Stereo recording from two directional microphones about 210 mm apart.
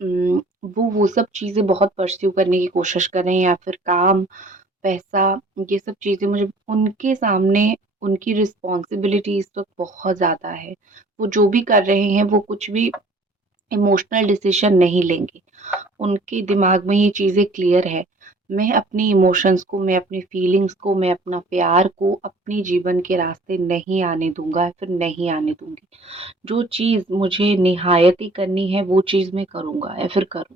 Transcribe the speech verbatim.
वो वो सब चीज़ें बहुत परस्यू करने की कोशिश करें या फिर काम, पैसा, ये सब चीज़ें मुझे उनके सामने उनकी रिस्पॉन्सिबिलिटी इस वक्त बहुत ज़्यादा है। वो जो भी कर रहे हैं वो कुछ भी इमोशनल डिसीजन नहीं लेंगे, उनके दिमाग में ये चीज़ें क्लियर है। मैं अपने इमोशंस को, मैं अपनी फीलिंग्स को, मैं अपना प्यार को अपने जीवन के रास्ते नहीं आने दूंगा, फिर नहीं आने दूंगी। जो चीज़ मुझे निहायती करनी है वो चीज़ मैं करूँगा या फिर करूँ।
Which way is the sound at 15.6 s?
30° right (ahead or behind).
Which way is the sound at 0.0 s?
40° right (ahead or behind).